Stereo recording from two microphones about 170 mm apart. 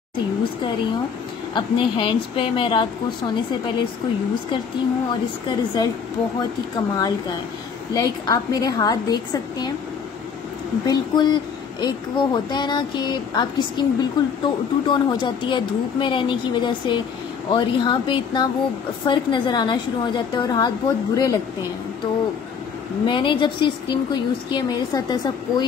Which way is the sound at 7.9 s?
25° left (ahead or behind).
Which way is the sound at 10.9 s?
25° left (ahead or behind).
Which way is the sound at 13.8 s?
25° left (ahead or behind).